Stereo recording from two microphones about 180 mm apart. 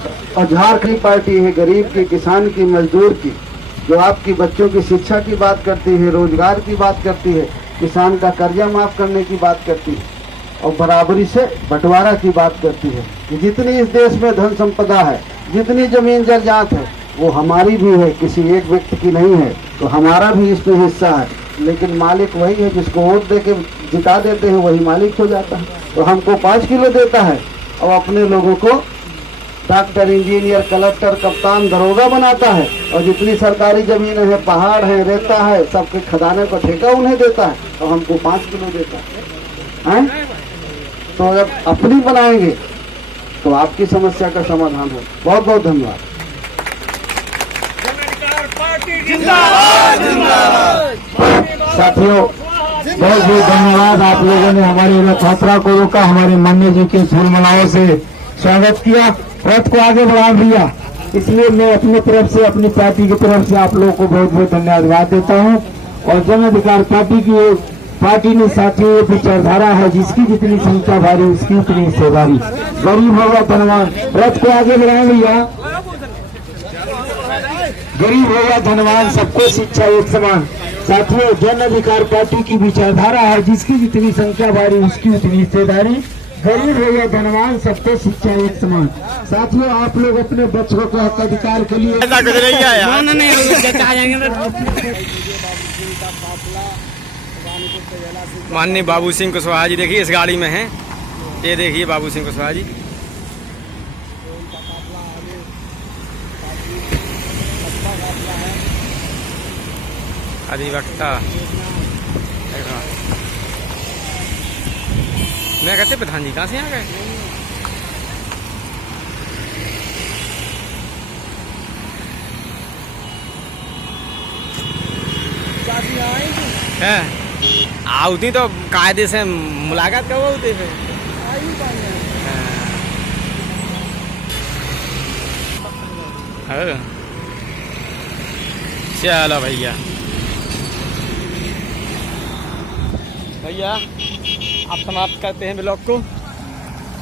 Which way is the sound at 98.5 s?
5° right (ahead or behind).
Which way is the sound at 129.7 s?
20° right (ahead or behind).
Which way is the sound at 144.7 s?
Centre (ahead or behind).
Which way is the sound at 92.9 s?
45° right (ahead or behind).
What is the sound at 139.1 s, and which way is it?
Speech, centre (ahead or behind).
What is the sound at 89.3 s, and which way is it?
Speech, 55° left (ahead or behind).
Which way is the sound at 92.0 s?
Centre (ahead or behind).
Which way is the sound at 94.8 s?
65° left (ahead or behind).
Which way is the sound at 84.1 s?
60° left (ahead or behind).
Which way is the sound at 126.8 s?
5° right (ahead or behind).